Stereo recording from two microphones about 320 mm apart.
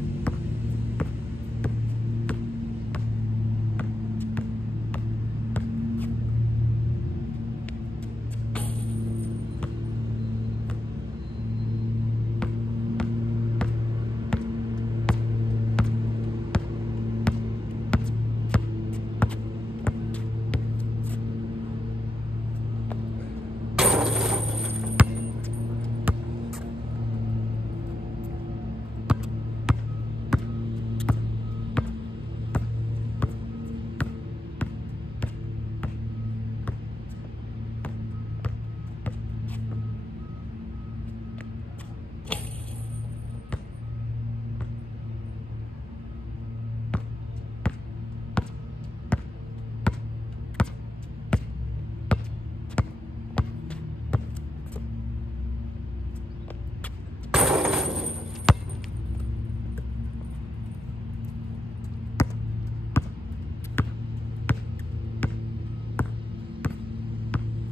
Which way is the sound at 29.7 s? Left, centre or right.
Centre.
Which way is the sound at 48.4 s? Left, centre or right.
Centre.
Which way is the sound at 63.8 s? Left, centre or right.
Centre.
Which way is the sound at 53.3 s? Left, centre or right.
Centre.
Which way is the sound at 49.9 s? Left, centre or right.
Centre.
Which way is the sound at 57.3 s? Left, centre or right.
Centre.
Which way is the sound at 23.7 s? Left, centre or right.
Centre.